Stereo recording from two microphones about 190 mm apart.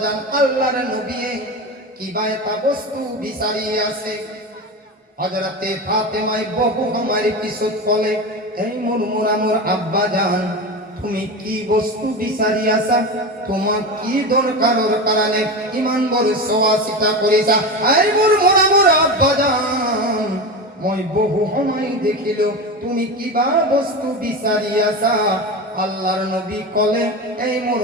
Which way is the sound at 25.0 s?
50° right (ahead or behind).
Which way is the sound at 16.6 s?
50° right (ahead or behind).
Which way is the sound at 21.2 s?
50° right (ahead or behind).